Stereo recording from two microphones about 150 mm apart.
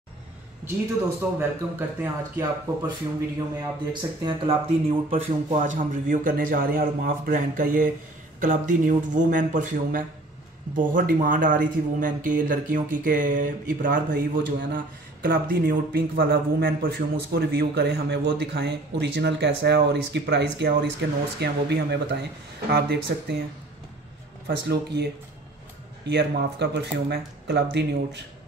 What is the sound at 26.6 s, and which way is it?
Speech, 90° right.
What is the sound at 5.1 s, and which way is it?
A man's voice, 60° right (ahead or behind).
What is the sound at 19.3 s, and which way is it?
Speech, 90° right.